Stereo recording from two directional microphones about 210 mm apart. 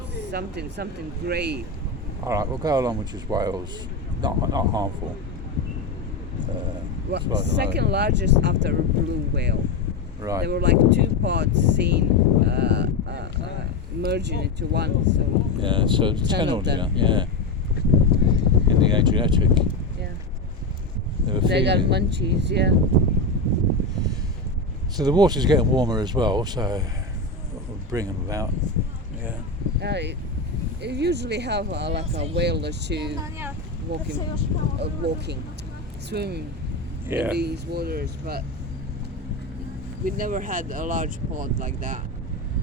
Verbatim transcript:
Something, something grey. All right, we'll go along with just Wales. Not, not harmful. Uh, well, second like largest after blue whale. Right. There were like two pods seen uh, uh, uh, merging into one. So yeah, so ten, ten of them. Yeah. In the Adriatic. Yeah. They, were they got munchies, yeah. So the water's getting warmer as well, so we'll bring them about. Yeah. Uh, it, it usually have uh, like a whale or two walking, uh, walking, swimming yeah. in these waters, but we never had a large pod like that.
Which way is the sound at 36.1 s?
50° right (ahead or behind).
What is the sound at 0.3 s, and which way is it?
Speech, 50° right (ahead or behind).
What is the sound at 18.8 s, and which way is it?
Speech, 20° right (ahead or behind).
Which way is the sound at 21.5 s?
55° right (ahead or behind).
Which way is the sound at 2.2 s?
15° right (ahead or behind).